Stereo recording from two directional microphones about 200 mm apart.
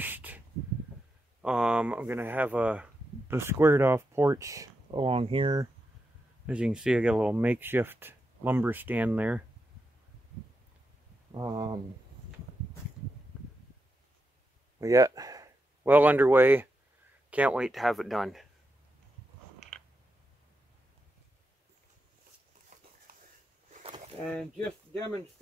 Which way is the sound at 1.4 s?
5° right (ahead or behind).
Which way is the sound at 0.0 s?
10° right (ahead or behind).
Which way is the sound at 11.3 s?
20° right (ahead or behind).